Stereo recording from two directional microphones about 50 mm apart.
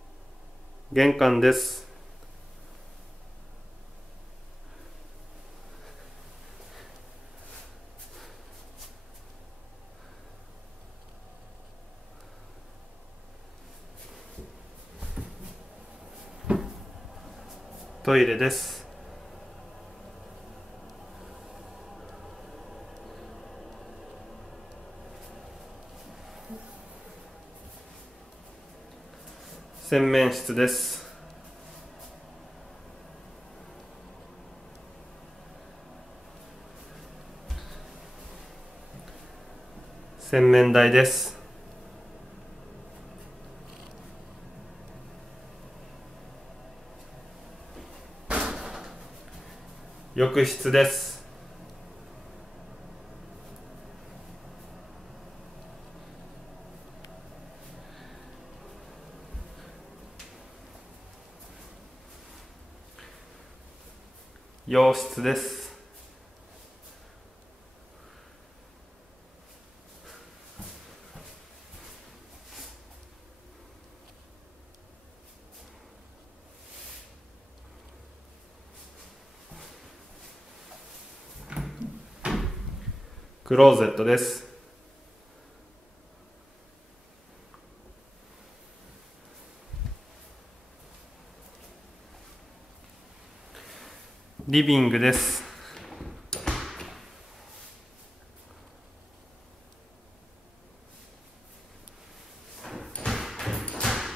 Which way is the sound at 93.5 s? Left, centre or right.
Centre.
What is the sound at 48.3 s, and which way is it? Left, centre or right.
Slam, centre.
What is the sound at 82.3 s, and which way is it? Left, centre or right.
Cupboard open or close, centre.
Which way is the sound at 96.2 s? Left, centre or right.
Centre.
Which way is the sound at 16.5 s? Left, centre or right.
Centre.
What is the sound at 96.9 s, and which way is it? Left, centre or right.
Door, centre.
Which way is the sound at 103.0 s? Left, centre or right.
Centre.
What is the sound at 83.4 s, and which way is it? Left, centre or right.
Speech, centre.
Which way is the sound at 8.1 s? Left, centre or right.
Centre.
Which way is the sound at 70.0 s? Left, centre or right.
Centre.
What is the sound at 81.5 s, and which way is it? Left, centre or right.
Drawer open or close, centre.